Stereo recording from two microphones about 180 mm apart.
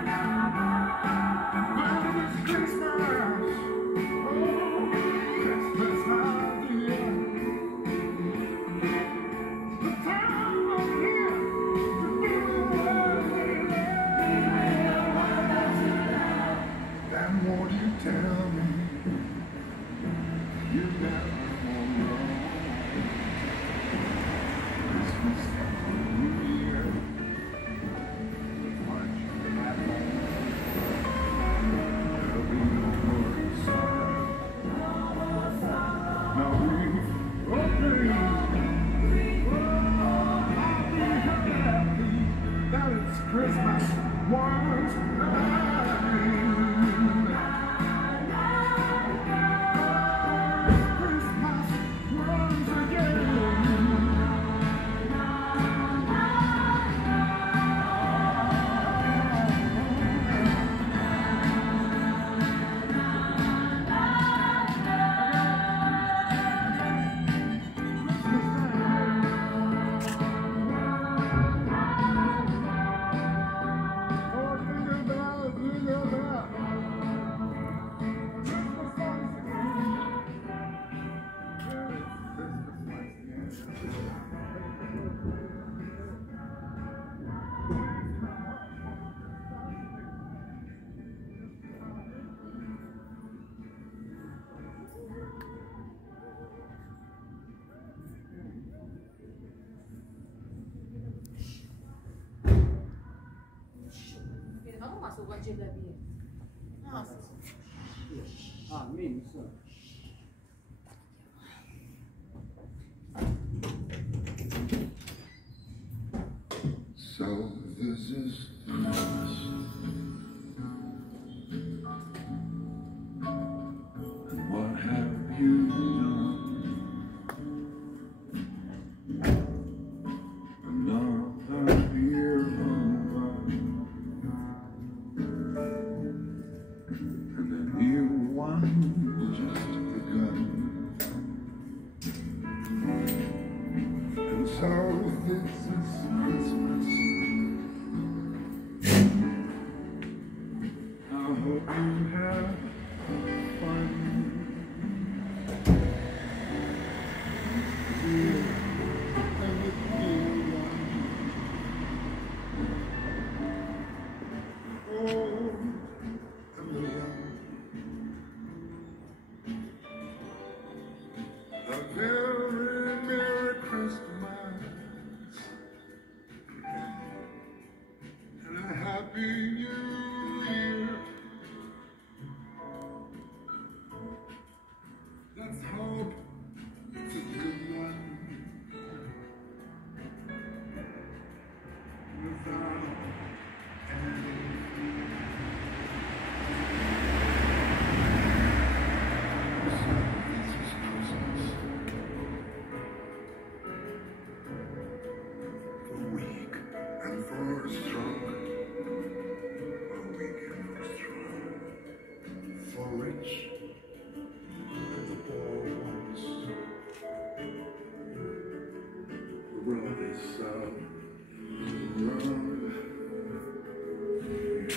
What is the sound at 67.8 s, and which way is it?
Music, 20° left (ahead or behind).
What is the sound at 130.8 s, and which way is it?
Music, 40° left (ahead or behind).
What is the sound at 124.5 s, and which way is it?
Music, 35° left (ahead or behind).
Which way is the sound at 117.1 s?
30° left (ahead or behind).